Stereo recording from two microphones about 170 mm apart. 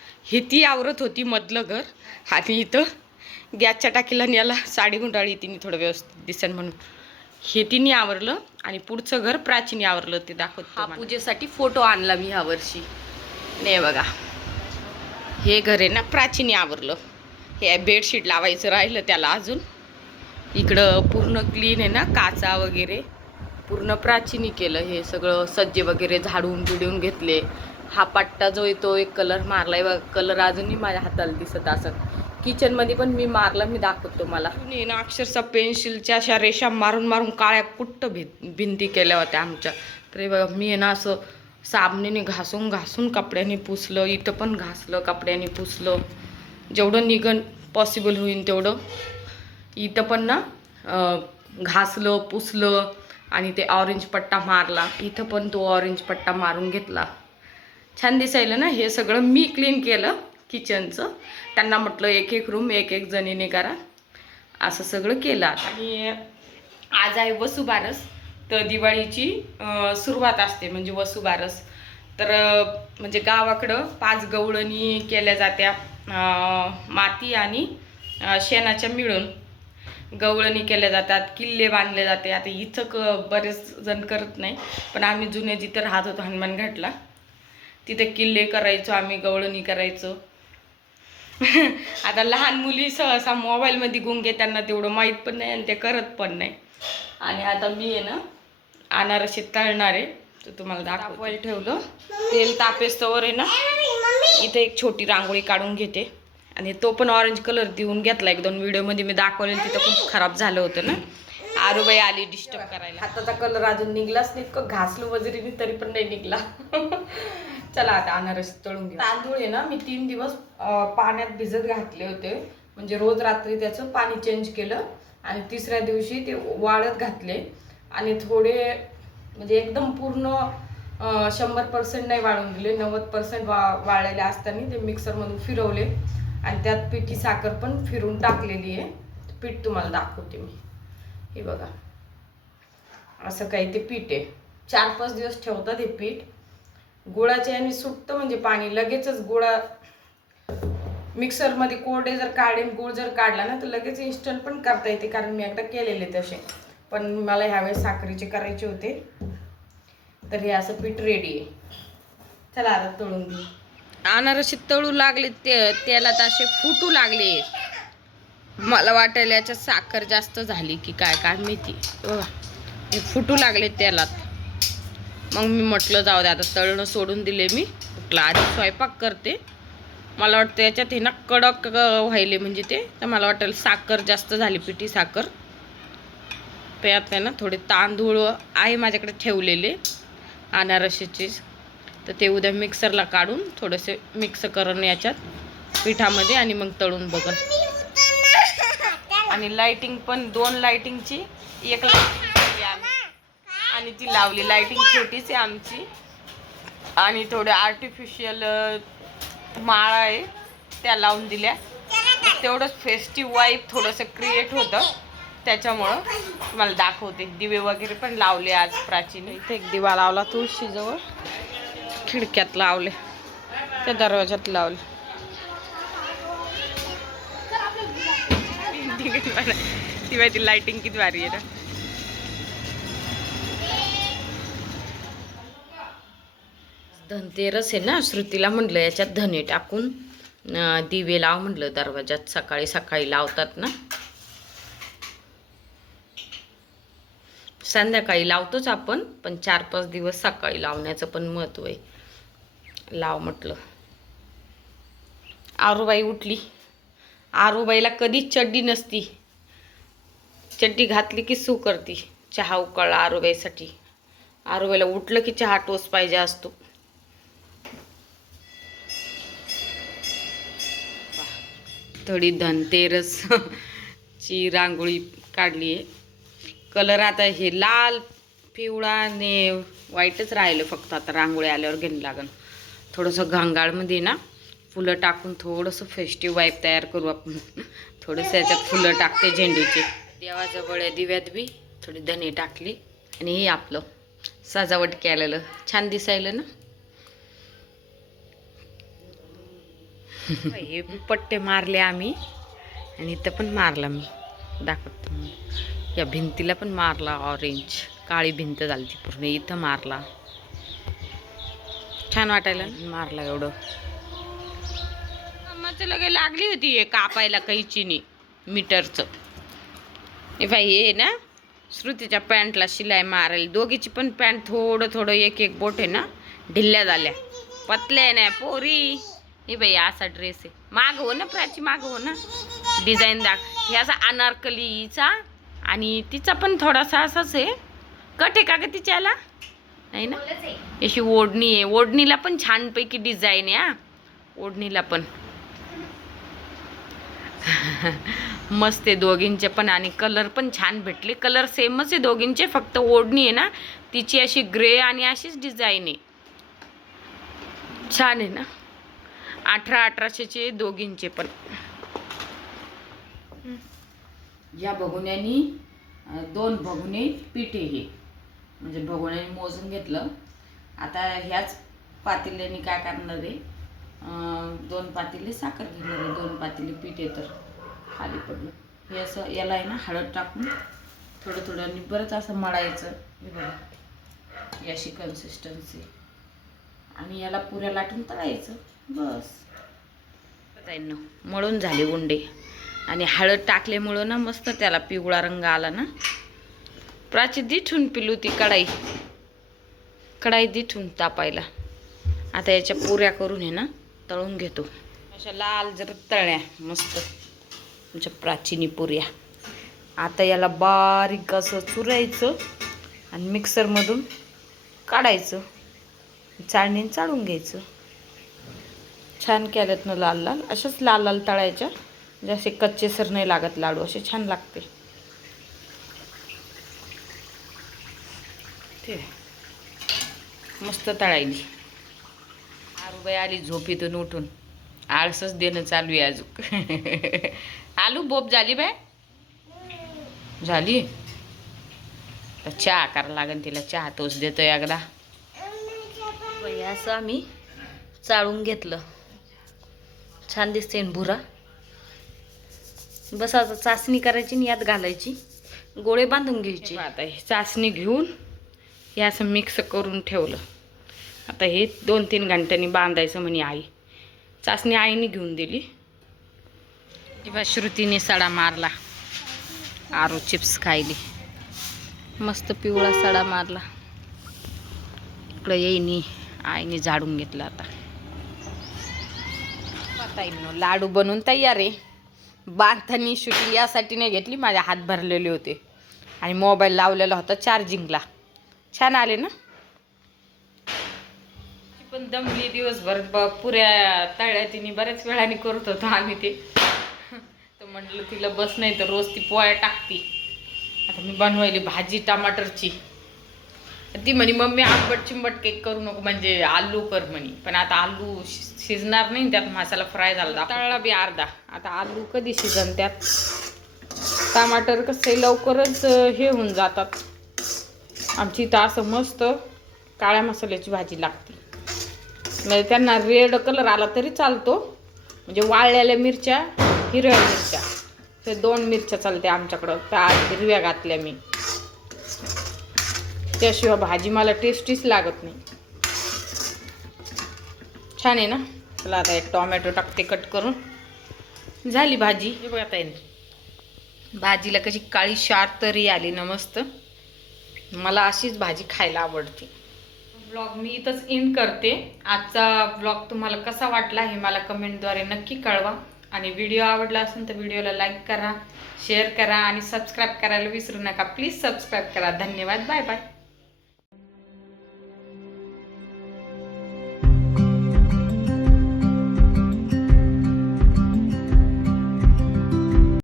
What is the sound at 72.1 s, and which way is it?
Speech, 15° right (ahead or behind).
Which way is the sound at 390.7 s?
10° right (ahead or behind).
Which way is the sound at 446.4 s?
Centre (ahead or behind).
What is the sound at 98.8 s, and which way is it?
Speech, 10° right (ahead or behind).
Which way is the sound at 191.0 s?
10° right (ahead or behind).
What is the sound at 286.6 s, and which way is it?
A man's voice, 15° right (ahead or behind).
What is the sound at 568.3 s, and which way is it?
Music, centre (ahead or behind).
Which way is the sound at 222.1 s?
10° right (ahead or behind).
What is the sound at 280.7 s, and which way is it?
Speech, 10° right (ahead or behind).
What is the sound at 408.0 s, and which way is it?
A woman's voice, 15° right (ahead or behind).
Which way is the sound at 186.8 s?
10° right (ahead or behind).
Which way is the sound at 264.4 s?
25° right (ahead or behind).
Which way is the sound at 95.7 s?
15° right (ahead or behind).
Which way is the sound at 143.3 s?
5° left (ahead or behind).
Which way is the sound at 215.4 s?
5° right (ahead or behind).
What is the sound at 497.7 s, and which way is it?
Speech, 10° right (ahead or behind).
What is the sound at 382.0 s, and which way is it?
A woman's voice, 15° right (ahead or behind).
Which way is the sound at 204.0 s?
10° right (ahead or behind).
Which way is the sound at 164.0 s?
15° right (ahead or behind).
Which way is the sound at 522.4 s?
5° right (ahead or behind).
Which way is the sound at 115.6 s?
5° right (ahead or behind).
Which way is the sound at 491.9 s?
10° right (ahead or behind).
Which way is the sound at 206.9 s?
10° right (ahead or behind).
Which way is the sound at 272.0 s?
15° right (ahead or behind).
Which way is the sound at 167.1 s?
20° right (ahead or behind).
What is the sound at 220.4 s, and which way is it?
Speech, 25° right (ahead or behind).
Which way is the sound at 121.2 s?
Centre (ahead or behind).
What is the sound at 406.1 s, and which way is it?
A woman's voice, 10° right (ahead or behind).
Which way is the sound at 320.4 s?
20° right (ahead or behind).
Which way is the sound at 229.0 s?
5° right (ahead or behind).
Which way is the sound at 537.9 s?
5° right (ahead or behind).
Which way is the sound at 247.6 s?
5° right (ahead or behind).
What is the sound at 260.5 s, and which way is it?
A woman's voice, 5° right (ahead or behind).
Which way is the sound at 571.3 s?
Centre (ahead or behind).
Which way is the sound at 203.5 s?
65° right (ahead or behind).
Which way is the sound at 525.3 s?
5° right (ahead or behind).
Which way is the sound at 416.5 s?
10° right (ahead or behind).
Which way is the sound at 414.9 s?
10° right (ahead or behind).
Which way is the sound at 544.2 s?
10° right (ahead or behind).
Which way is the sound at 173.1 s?
15° right (ahead or behind).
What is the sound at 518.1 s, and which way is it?
A woman's voice, 5° right (ahead or behind).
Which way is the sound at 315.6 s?
10° right (ahead or behind).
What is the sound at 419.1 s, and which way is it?
A woman's voice, 15° right (ahead or behind).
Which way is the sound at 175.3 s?
10° right (ahead or behind).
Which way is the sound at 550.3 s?
10° right (ahead or behind).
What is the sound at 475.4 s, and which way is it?
Speech, 5° right (ahead or behind).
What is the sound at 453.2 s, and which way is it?
A woman's voice, 10° right (ahead or behind).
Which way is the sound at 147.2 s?
Centre (ahead or behind).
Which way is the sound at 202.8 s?
40° right (ahead or behind).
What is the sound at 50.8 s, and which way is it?
Speech, 10° right (ahead or behind).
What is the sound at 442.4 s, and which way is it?
A woman's voice, 15° right (ahead or behind).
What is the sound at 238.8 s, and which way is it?
Speech, centre (ahead or behind).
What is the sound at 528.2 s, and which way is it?
Speech, 5° right (ahead or behind).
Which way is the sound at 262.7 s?
5° right (ahead or behind).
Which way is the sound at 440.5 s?
10° right (ahead or behind).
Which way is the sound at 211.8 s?
70° right (ahead or behind).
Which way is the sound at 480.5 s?
15° right (ahead or behind).